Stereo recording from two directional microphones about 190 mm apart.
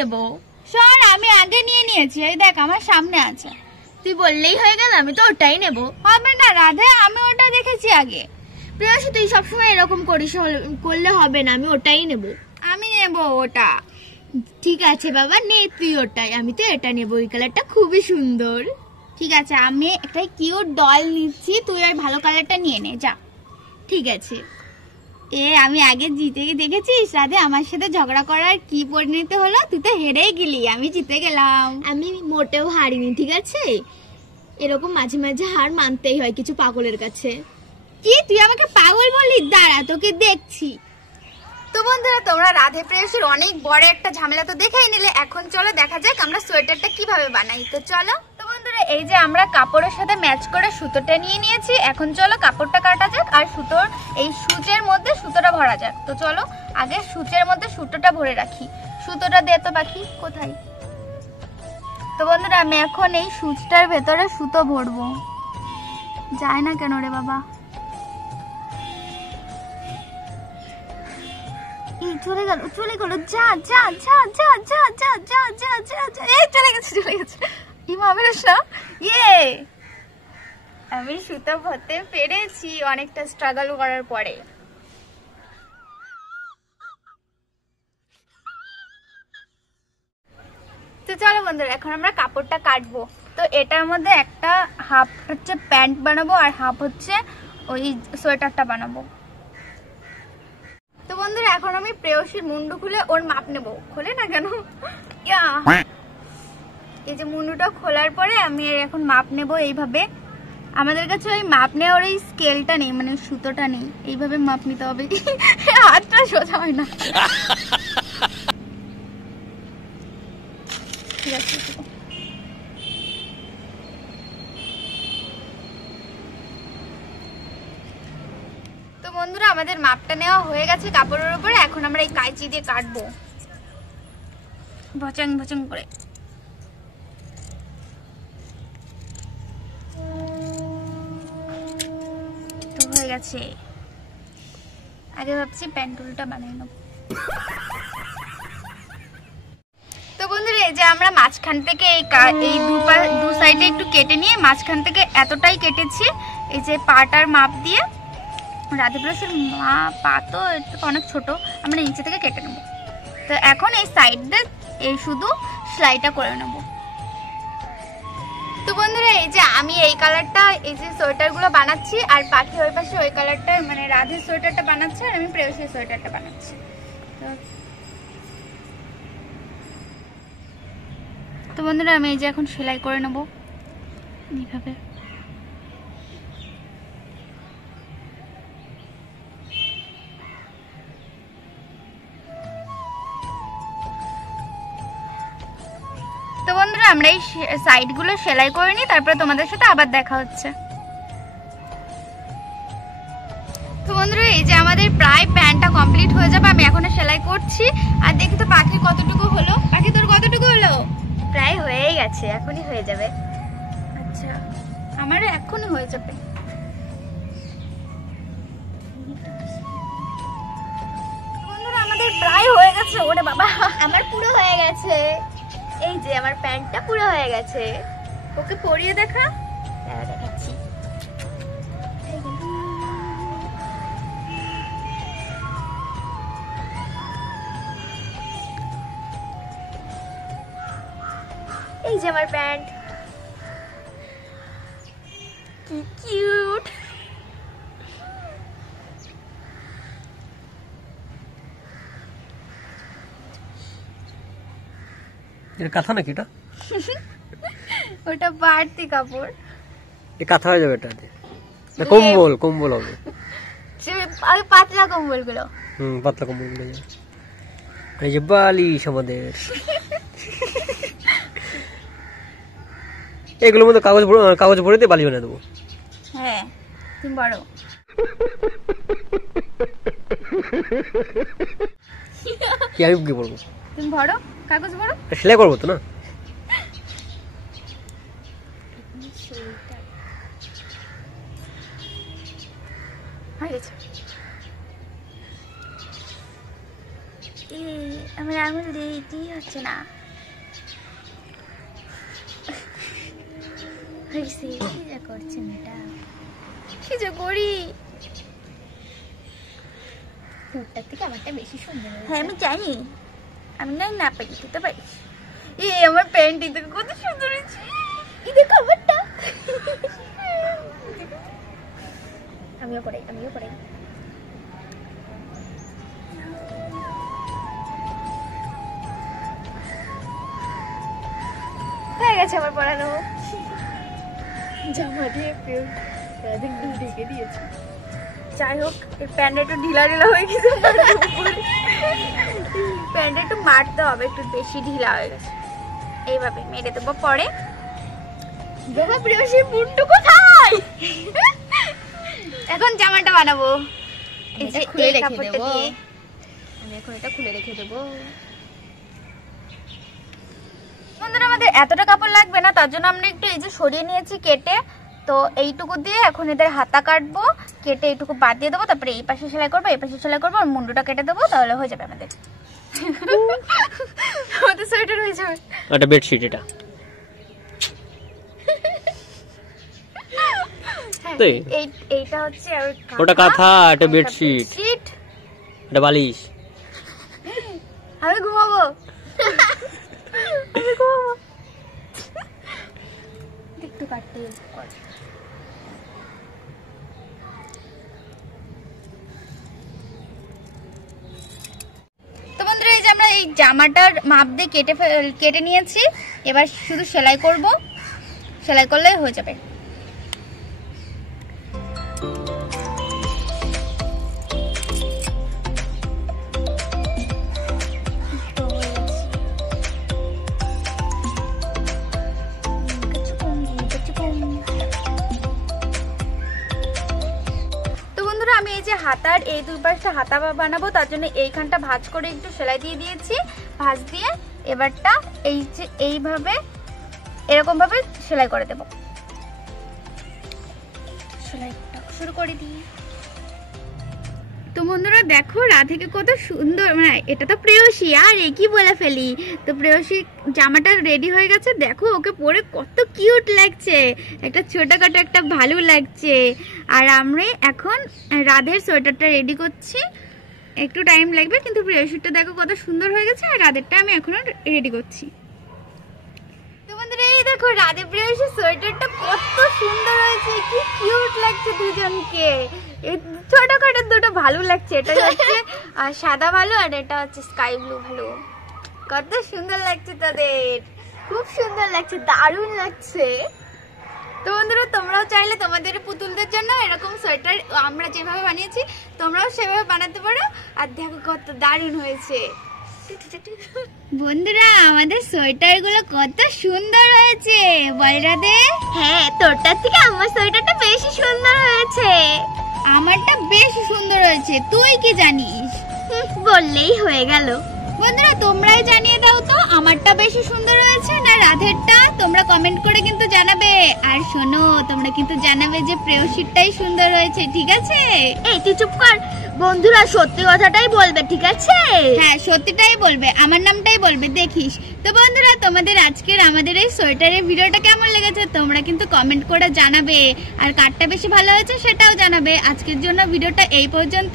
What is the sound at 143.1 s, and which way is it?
A woman's voice, 5° left (ahead or behind).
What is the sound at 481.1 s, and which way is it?
A woman's voice, 15° right (ahead or behind).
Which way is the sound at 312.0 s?
15° left (ahead or behind).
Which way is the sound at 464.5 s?
35° left (ahead or behind).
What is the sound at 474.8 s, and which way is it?
Speech, 35° right (ahead or behind).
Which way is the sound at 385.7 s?
30° left (ahead or behind).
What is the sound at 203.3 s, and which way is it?
Music, 5° left (ahead or behind).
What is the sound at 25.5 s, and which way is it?
A woman's voice, 40° right (ahead or behind).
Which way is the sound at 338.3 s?
10° left (ahead or behind).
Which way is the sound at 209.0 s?
30° left (ahead or behind).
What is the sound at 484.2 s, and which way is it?
A child's voice, 10° left (ahead or behind).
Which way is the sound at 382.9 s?
30° left (ahead or behind).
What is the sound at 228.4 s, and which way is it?
A woman's voice, 60° left (ahead or behind).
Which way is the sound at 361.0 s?
10° left (ahead or behind).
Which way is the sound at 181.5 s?
Centre (ahead or behind).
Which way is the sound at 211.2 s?
Centre (ahead or behind).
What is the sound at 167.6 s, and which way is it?
Music, centre (ahead or behind).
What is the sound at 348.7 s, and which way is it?
A woman's voice, 35° right (ahead or behind).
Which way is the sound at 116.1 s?
20° left (ahead or behind).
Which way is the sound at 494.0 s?
45° right (ahead or behind).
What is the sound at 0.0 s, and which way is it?
A woman's voice, 50° right (ahead or behind).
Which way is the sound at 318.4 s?
35° right (ahead or behind).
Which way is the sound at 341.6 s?
10° left (ahead or behind).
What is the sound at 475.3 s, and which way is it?
A woman's voice, 10° left (ahead or behind).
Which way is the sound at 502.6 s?
40° right (ahead or behind).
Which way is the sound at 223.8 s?
40° right (ahead or behind).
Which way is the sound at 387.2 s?
10° left (ahead or behind).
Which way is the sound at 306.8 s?
Centre (ahead or behind).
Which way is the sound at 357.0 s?
20° right (ahead or behind).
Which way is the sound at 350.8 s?
10° left (ahead or behind).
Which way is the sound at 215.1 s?
25° left (ahead or behind).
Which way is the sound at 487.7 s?
15° left (ahead or behind).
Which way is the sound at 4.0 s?
50° right (ahead or behind).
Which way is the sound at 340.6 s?
45° right (ahead or behind).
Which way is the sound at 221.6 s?
15° left (ahead or behind).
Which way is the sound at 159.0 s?
10° left (ahead or behind).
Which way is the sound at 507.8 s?
40° right (ahead or behind).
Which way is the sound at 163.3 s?
10° left (ahead or behind).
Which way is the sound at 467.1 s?
25° left (ahead or behind).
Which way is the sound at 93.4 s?
10° left (ahead or behind).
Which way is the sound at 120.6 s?
35° right (ahead or behind).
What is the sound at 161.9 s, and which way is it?
A woman's voice, 15° left (ahead or behind).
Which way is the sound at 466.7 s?
10° left (ahead or behind).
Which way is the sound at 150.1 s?
5° left (ahead or behind).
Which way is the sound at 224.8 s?
20° right (ahead or behind).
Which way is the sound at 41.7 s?
15° left (ahead or behind).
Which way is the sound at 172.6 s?
20° left (ahead or behind).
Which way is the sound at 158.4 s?
5° left (ahead or behind).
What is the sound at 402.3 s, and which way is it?
A woman's voice, 50° left (ahead or behind).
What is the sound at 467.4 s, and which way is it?
A child's voice, 5° left (ahead or behind).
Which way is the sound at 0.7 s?
35° right (ahead or behind).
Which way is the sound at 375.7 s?
30° left (ahead or behind).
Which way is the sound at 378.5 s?
40° right (ahead or behind).